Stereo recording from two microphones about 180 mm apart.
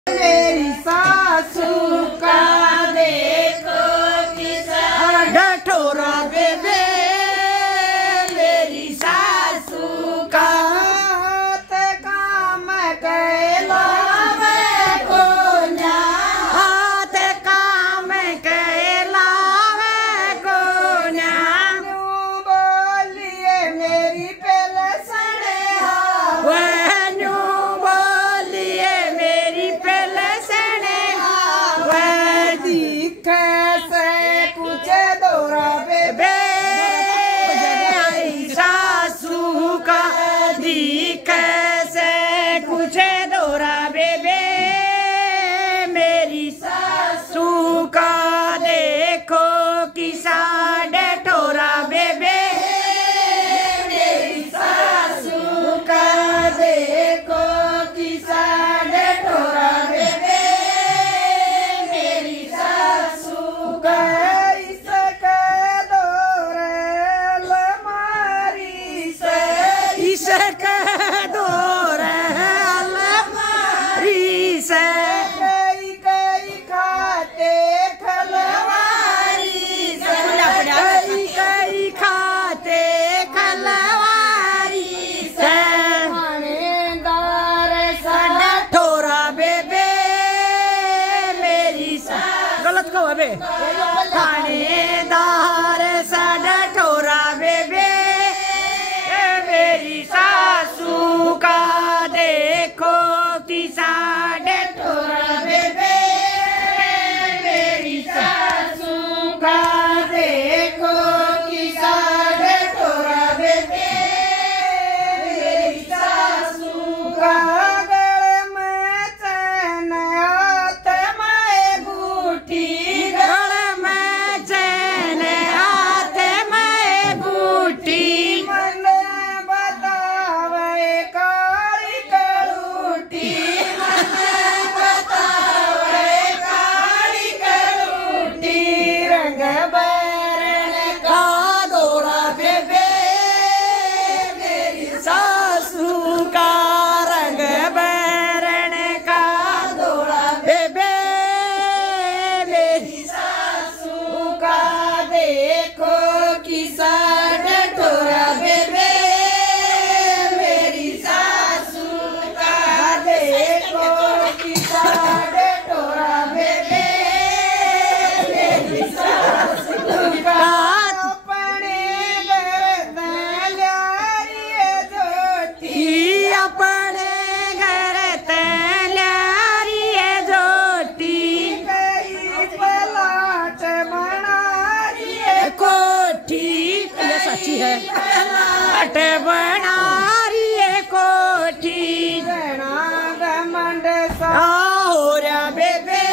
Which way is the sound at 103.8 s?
5° right (ahead or behind).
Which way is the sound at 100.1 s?
5° right (ahead or behind).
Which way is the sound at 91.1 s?
15° right (ahead or behind).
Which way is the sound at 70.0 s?
15° right (ahead or behind).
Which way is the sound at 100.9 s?
5° right (ahead or behind).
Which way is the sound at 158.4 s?
30° right (ahead or behind).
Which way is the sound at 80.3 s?
90° right.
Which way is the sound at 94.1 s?
20° right (ahead or behind).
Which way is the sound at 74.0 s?
20° right (ahead or behind).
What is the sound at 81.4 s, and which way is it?
Music, 15° right (ahead or behind).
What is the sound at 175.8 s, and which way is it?
Music, 10° right (ahead or behind).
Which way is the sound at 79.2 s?
90° right.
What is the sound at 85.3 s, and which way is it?
Child singing, 25° right (ahead or behind).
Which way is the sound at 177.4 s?
15° right (ahead or behind).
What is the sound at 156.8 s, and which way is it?
Singing, 30° right (ahead or behind).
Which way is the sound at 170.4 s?
10° right (ahead or behind).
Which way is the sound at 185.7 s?
25° right (ahead or behind).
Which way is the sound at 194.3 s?
15° right (ahead or behind).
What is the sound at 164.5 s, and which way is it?
Music, 70° right (ahead or behind).